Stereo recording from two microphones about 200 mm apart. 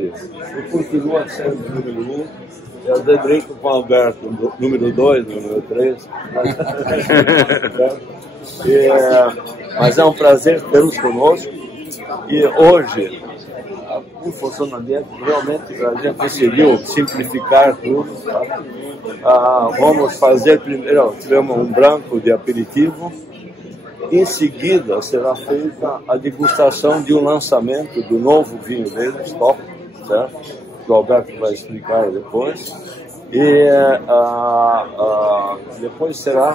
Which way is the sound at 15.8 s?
10° right (ahead or behind).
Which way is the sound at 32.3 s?
15° right (ahead or behind).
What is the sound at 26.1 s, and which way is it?
A man's voice, 15° right (ahead or behind).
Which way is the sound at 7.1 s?
15° left (ahead or behind).